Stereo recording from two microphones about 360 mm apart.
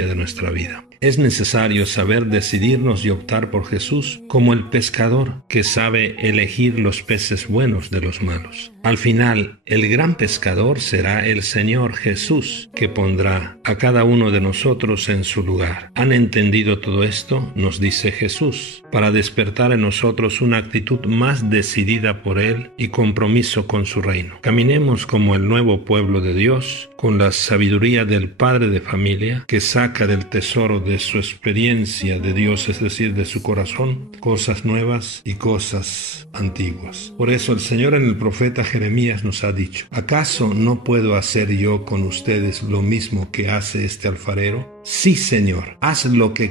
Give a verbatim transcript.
de nuestra vida. Es necesario saber decidirnos y optar por Jesús como el pescador que sabe elegir los peces buenos de los malos. Al final, el gran pescador será el Señor Jesús, que pondrá a cada uno de nosotros en su lugar. ¿Han entendido todo esto? Nos dice Jesús, para despertar en nosotros una actitud más decidida por Él y compromiso con su reino. Caminemos como el nuevo pueblo de Dios, con la sabiduría del padre de familia, que saca del tesoro de su experiencia de Dios, es decir, de su corazón, cosas nuevas y cosas antiguas. Por eso el Señor en el profeta Jeremías nos ha dicho: ¿acaso no puedo hacer yo con ustedes lo mismo que hace este alfarero? Sí, Señor, haz lo que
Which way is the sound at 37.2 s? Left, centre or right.
Right.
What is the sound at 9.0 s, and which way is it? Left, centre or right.
Speech, right.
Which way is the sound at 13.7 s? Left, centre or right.
Right.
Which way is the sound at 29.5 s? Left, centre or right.
Right.